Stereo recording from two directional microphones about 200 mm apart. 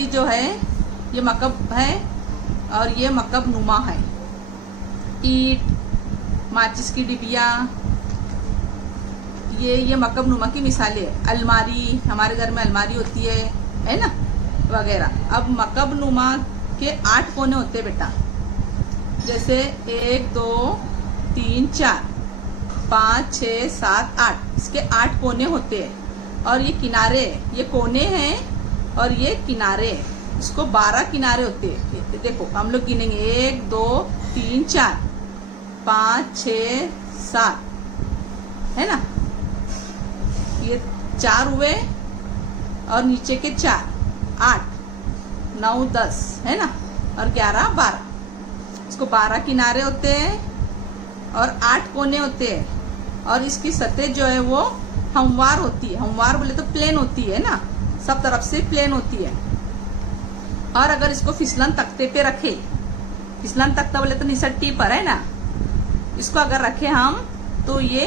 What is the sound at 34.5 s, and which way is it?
A woman's voice, 20° right (ahead or behind).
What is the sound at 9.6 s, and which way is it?
A woman's voice, 15° right (ahead or behind).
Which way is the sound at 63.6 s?
10° right (ahead or behind).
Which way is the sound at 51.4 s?
15° right (ahead or behind).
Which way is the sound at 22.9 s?
15° right (ahead or behind).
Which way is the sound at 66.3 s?
10° right (ahead or behind).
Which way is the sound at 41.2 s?
20° right (ahead or behind).